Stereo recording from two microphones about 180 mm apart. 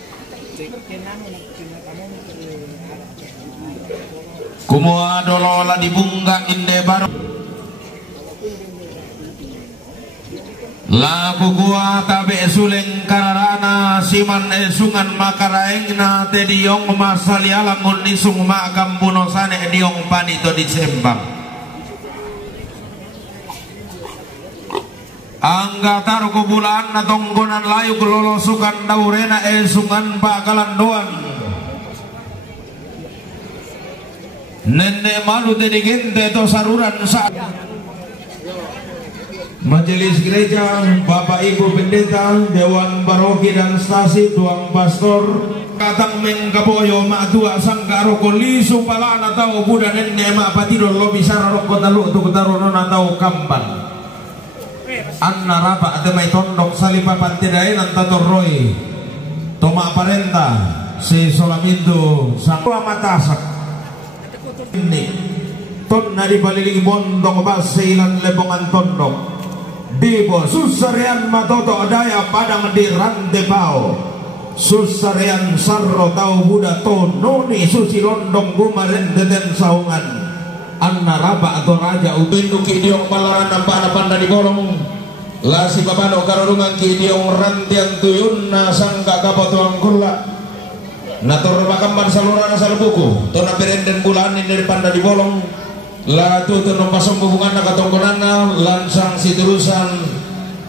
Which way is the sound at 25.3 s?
Centre (ahead or behind).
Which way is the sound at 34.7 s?
35° left (ahead or behind).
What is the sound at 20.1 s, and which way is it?
A man's voice, 5° left (ahead or behind).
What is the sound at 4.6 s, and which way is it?
Mantra, 25° left (ahead or behind).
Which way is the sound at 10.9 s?
5° right (ahead or behind).